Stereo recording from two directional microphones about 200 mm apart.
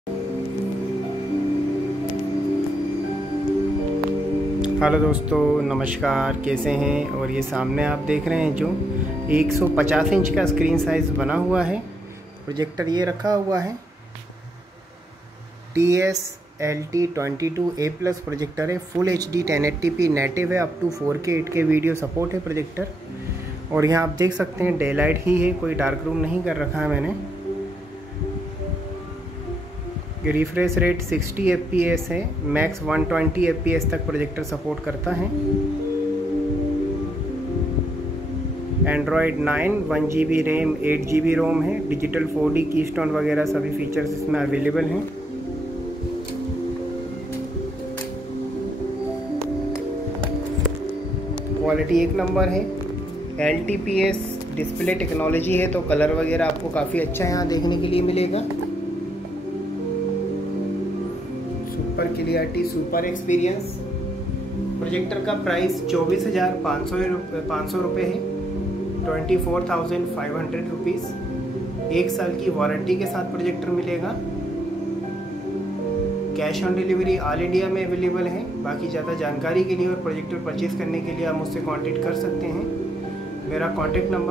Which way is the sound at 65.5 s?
Centre (ahead or behind).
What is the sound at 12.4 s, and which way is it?
Speech, 20° right (ahead or behind).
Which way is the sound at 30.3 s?
10° right (ahead or behind).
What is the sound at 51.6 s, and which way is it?
Speech, centre (ahead or behind).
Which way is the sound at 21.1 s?
15° right (ahead or behind).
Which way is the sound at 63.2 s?
35° left (ahead or behind).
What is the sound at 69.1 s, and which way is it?
A man's voice, 5° left (ahead or behind).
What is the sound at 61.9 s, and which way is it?
Speech, 50° left (ahead or behind).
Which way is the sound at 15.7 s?
15° right (ahead or behind).